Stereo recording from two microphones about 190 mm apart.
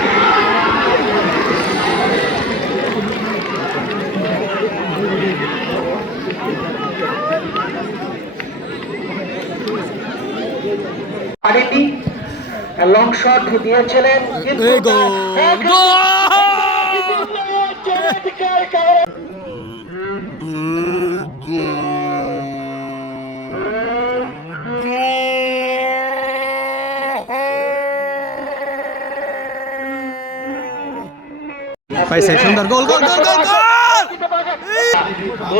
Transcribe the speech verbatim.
long shot দিয়েছিলেন কিন্তু পাইছে সুন্দর গোল গোল গোল গোল গোল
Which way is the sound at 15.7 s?
25° left (ahead or behind).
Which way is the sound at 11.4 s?
70° left (ahead or behind).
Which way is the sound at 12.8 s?
60° left (ahead or behind).